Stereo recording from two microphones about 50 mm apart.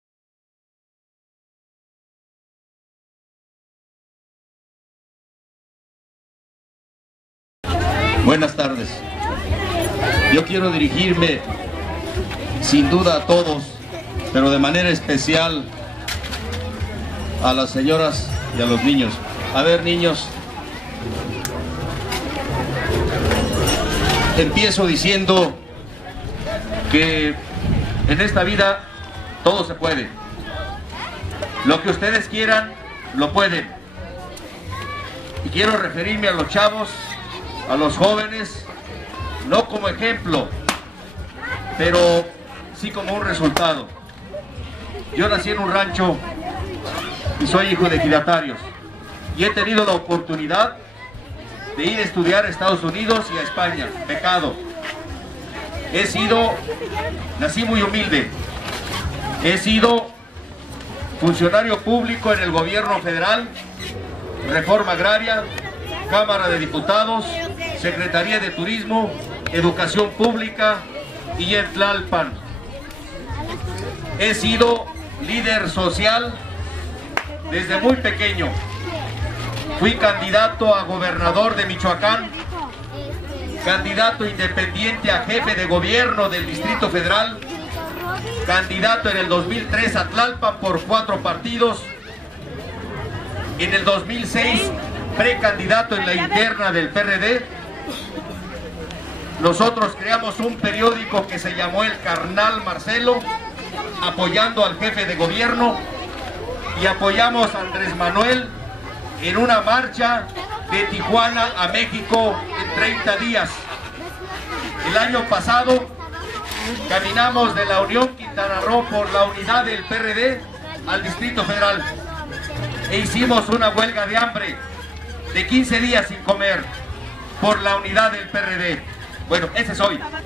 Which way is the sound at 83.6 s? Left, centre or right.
Centre.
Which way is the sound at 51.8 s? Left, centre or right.
Centre.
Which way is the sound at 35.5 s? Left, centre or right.
Centre.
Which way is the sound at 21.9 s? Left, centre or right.
Left.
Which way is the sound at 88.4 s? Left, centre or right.
Centre.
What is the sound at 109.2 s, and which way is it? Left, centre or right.
A man's voice, centre.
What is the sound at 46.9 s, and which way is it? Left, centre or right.
Chatter, centre.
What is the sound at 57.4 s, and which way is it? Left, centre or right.
A man's voice, centre.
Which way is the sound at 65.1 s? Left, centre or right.
Centre.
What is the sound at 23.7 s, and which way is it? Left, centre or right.
Speech, left.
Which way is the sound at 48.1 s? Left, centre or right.
Centre.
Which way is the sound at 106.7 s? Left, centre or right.
Centre.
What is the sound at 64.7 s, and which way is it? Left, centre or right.
Speech, centre.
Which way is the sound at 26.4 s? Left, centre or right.
Centre.